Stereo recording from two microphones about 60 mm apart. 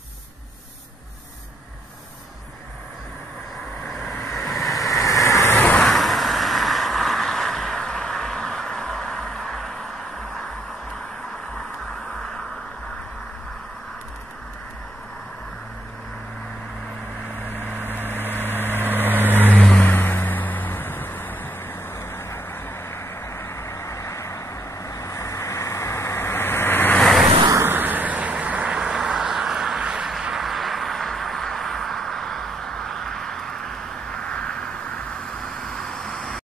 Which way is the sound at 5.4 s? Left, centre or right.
Left.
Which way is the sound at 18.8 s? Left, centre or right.
Right.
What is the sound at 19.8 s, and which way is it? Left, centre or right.
Music, left.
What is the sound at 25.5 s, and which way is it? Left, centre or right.
Vehicle, left.